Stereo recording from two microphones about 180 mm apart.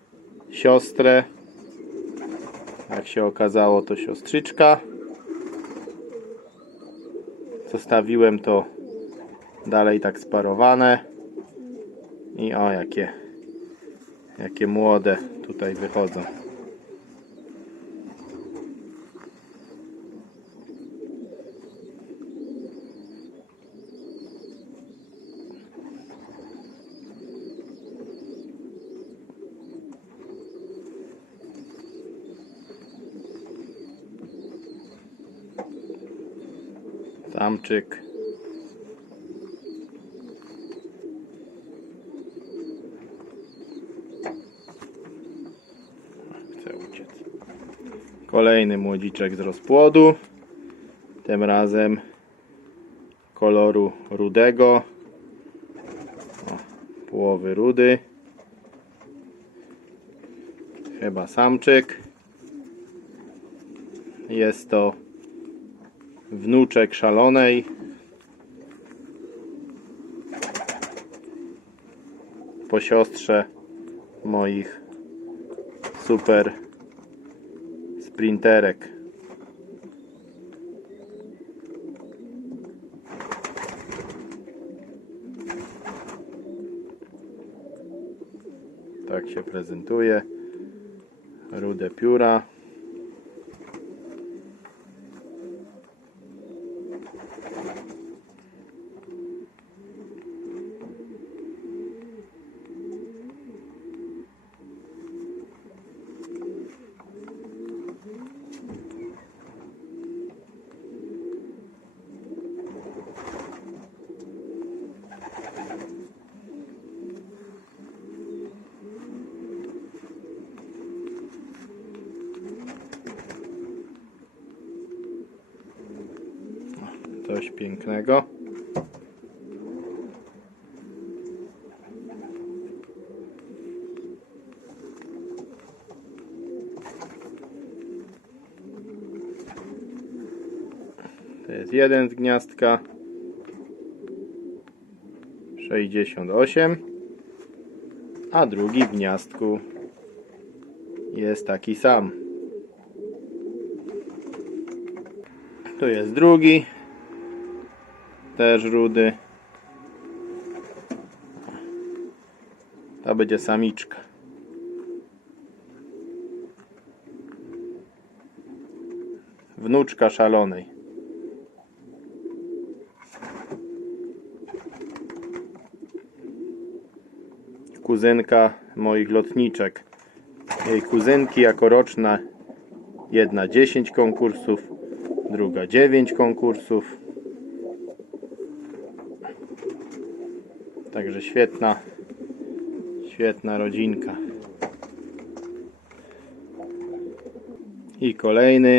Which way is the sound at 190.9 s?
40° left (ahead or behind).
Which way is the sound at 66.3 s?
50° left (ahead or behind).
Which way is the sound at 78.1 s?
45° left (ahead or behind).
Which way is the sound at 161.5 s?
50° left (ahead or behind).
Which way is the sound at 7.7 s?
45° left (ahead or behind).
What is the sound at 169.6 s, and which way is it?
A man's voice, 40° left (ahead or behind).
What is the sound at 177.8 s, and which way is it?
Speech, 45° left (ahead or behind).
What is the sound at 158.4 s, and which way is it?
Speech, 45° left (ahead or behind).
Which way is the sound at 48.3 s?
45° left (ahead or behind).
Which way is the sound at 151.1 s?
45° left (ahead or behind).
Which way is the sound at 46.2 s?
45° left (ahead or behind).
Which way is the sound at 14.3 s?
45° left (ahead or behind).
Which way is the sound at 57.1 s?
45° left (ahead or behind).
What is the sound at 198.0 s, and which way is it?
Speech, 45° left (ahead or behind).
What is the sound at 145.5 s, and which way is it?
Speech, 50° left (ahead or behind).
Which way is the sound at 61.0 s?
50° left (ahead or behind).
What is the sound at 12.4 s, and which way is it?
Speech, 45° left (ahead or behind).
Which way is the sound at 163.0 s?
45° left (ahead or behind).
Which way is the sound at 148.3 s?
45° left (ahead or behind).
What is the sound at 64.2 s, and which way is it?
Speech, 50° left (ahead or behind).